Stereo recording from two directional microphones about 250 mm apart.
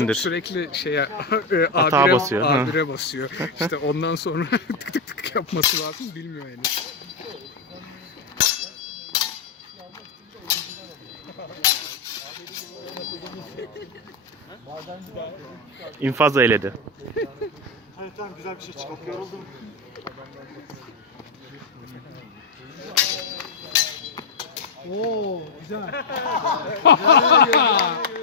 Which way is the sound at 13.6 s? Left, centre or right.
Left.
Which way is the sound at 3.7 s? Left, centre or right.
Left.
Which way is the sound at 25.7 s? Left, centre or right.
Left.